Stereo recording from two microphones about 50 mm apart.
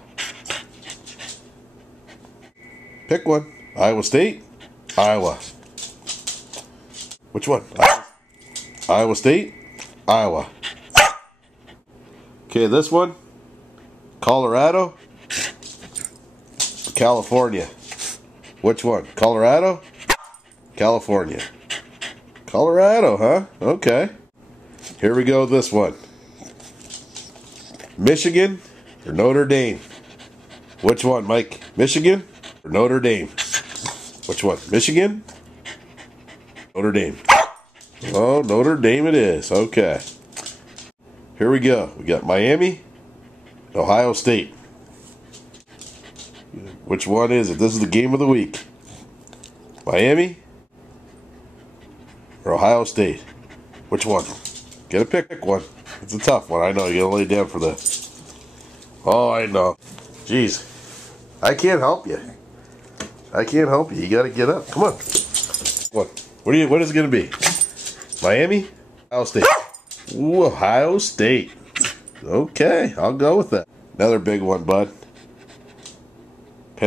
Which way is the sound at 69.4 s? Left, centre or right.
Centre.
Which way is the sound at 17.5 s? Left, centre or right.
Centre.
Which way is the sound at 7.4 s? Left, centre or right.
Centre.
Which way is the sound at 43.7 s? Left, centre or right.
Centre.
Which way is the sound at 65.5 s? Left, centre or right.
Centre.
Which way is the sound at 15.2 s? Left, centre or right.
Centre.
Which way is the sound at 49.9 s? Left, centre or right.
Centre.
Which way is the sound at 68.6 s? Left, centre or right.
Centre.